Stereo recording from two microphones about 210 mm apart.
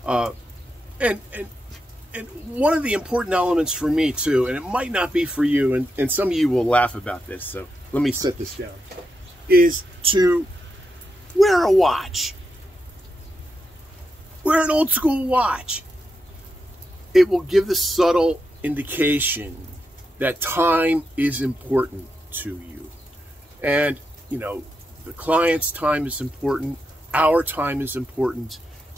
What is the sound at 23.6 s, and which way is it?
Speech, 5° right (ahead or behind).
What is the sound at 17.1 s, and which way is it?
Speech, centre (ahead or behind).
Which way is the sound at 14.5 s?
5° right (ahead or behind).